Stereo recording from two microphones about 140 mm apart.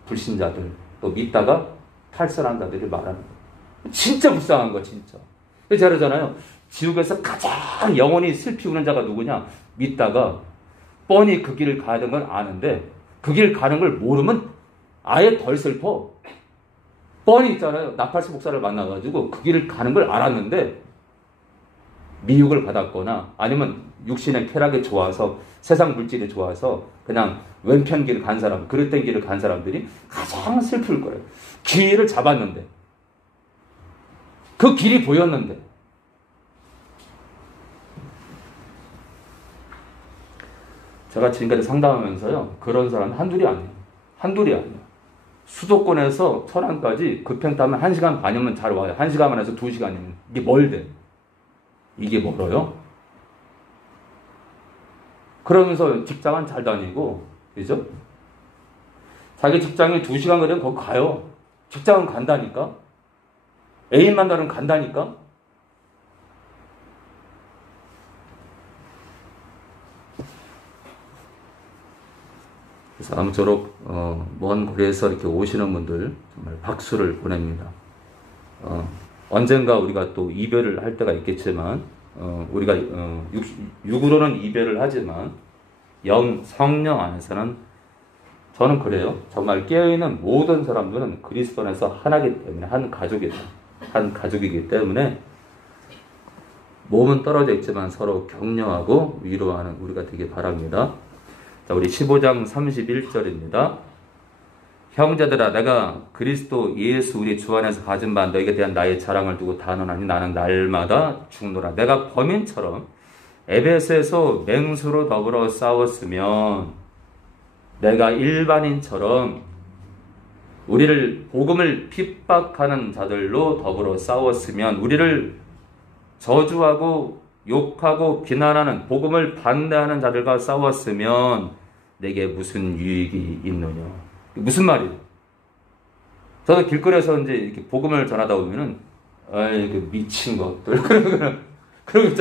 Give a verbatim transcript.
불신자들, 또 믿다가 탈선한다들이 말하는 거예요. 진짜 불쌍한 거, 진짜. 그래서 잘하잖아요. 지옥에서 가장 영원히 슬피 우는 자가 누구냐? 믿다가 뻔히 그 길을 가야 되는 걸 아는데 그 길 가는 걸 모르면 아예 덜 슬퍼. 뻔히 있잖아요. 나팔수 목사를 만나가지고 그 길을 가는 걸 알았는데 미혹을 받았거나 아니면 육신의 쾌락이 좋아서 세상 물질이 좋아서 그냥 왼편 길을 간 사람, 그릇된 길을 간 사람들이 가장 슬플 거예요. 기회를 잡았는데 그 길이 보였는데 제가 지금까지 상담하면서요, 그런 사람 한둘이 아니에요. 한둘이 아니에요. 수도권에서 천안까지 급행 타면 한 시간 반이면 잘 와요. 한 시간 반에서 두 시간이면. 이게 멀대. 이게 멀어요? 그러면서 직장은 잘 다니고, 그죠? 자기 직장이 두 시간 거리면 거기 가요. 직장은 간다니까? 애인 만나러 간다니까? 그래서 아무쪼록 어, 먼 거리에서 이렇게 오시는 분들 정말 박수를 보냅니다. 어, 언젠가 우리가 또 이별을 할 때가 있겠지만 어, 우리가 어, 육, 육으로는 이별을 하지만 영 성령 안에서는 저는 그래요. 정말 깨어있는 모든 사람들은 그리스도 안에서 하나이기 때문에 한 가족이다. 한 가족이기 때문에 몸은 떨어져 있지만 서로 격려하고 위로하는 우리가 되길 바랍니다. 자, 우리 십오 장 삼십일 절입니다. 형제들아, 내가 그리스도 예수 우리 주 안에서 가진 바 너에게 대한 나의 자랑을 두고 단언하니 나는 날마다 죽노라. 내가 범인처럼 에베소에서 맹수로 더불어 싸웠으면 내가 일반인처럼 우리를 복음을 핍박하는 자들로 더불어 싸웠으면 우리를 저주하고 욕하고 비난하는 복음을 반대하는 자들과 싸웠으면 내게 무슨 유익이 있느냐. 무슨 말이에요? 저도 길거리에서 이제 이렇게 복음을 전하다 보면은 아이 그 미친 것들 그런 그런 그런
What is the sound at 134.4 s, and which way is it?
A man's voice, 10° left (ahead or behind).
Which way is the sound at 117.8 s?
15° right (ahead or behind).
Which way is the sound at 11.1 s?
10° right (ahead or behind).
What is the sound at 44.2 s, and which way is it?
A man's voice, 10° left (ahead or behind).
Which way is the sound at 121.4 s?
Centre (ahead or behind).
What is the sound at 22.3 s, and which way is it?
A man's voice, 25° right (ahead or behind).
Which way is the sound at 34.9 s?
15° right (ahead or behind).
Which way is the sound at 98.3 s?
25° right (ahead or behind).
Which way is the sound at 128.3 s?
Centre (ahead or behind).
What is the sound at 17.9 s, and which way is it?
A man's voice, 20° right (ahead or behind).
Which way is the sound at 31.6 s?
20° right (ahead or behind).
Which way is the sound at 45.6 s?
Centre (ahead or behind).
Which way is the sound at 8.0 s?
15° right (ahead or behind).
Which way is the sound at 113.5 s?
5° right (ahead or behind).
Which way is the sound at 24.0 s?
25° right (ahead or behind).